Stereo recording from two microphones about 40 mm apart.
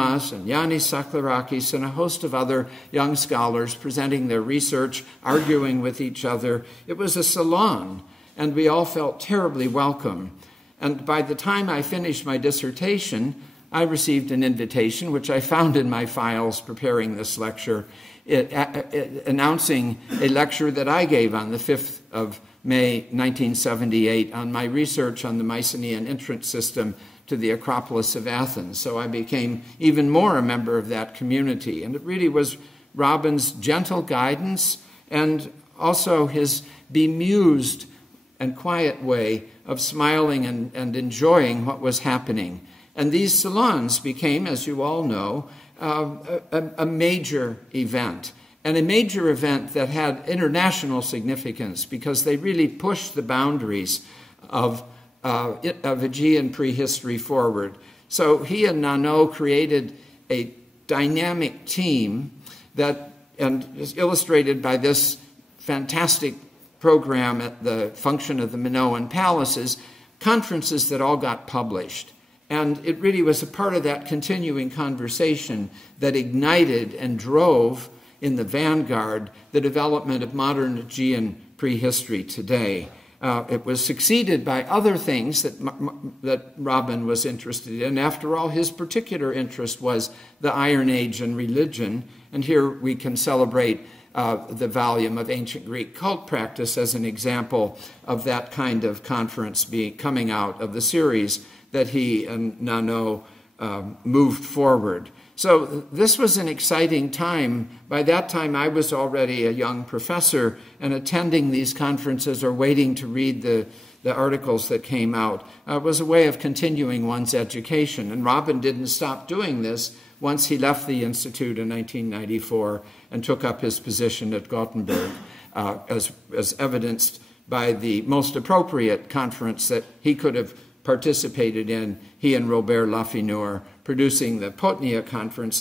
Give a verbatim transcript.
and Yanis Saklarakis and a host of other young scholars presenting their research, arguing with each other. It was a salon, and we all felt terribly welcome. And by the time I finished my dissertation, I received an invitation, which I found in my files preparing this lecture, it, it, announcing a lecture that I gave on the fifth of May nineteen seventy-eight on my research on the Mycenaean entrance system to the Acropolis of Athens. So I became even more a member of that community. And it really was Robin's gentle guidance and also his bemused and quiet way of smiling and, and enjoying what was happening. And these salons became, as you all know, uh, a, a major event. And a major event that had international significance because they really pushed the boundaries of, uh, of Aegean prehistory forward. So he and Nano created a dynamic team that, and is illustrated by this fantastic program at the function of the Minoan palaces, conferences that all got published. And it really was a part of that continuing conversation that ignited and drove in the vanguard the development of modern Aegean prehistory today. Uh, it was succeeded by other things that, that Robin was interested in. After all, his particular interest was the Iron Age and religion. And here we can celebrate uh, the volume of Ancient Greek Cult Practice as an example of that kind of conference being, coming out of the series that he and Nano um, moved forward. So this was an exciting time. By that time, I was already a young professor and attending these conferences or waiting to read the, the articles that came out uh, was a way of continuing one's education. And Robin didn't stop doing this once he left the Institute in nineteen ninety-four and took up his position at Gothenburg, uh, as, as evidenced by the most appropriate conference that he could have participated in, he and Robert Laffineur, producing the Potnia Conference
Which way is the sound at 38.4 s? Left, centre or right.
Centre.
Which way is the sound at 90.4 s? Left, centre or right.
Centre.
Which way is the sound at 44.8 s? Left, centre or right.
Centre.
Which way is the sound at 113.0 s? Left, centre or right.
Centre.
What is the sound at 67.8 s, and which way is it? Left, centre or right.
Speech, centre.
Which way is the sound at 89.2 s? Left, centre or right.
Left.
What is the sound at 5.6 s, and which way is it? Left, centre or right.
A man's voice, centre.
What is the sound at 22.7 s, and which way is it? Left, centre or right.
Speech, centre.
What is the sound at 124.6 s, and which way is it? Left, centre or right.
Speech, centre.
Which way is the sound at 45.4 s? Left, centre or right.
Centre.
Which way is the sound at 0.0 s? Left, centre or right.
Centre.